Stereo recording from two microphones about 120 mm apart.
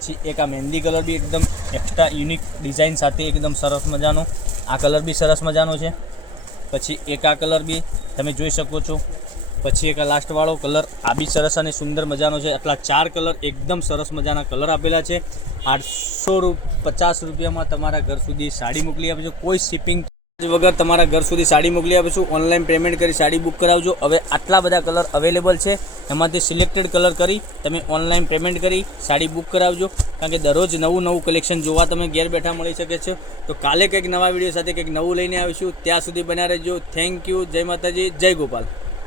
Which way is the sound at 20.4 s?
70° left (ahead or behind).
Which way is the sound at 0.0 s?
80° left.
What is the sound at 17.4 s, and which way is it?
Speech, 40° left (ahead or behind).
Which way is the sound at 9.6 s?
70° left (ahead or behind).